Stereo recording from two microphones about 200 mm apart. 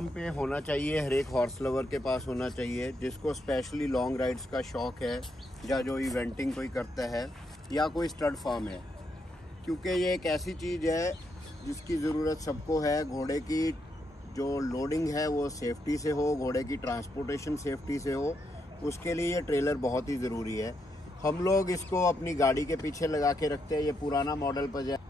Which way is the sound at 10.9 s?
15° left (ahead or behind).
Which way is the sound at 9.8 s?
Centre (ahead or behind).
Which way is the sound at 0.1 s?
5° left (ahead or behind).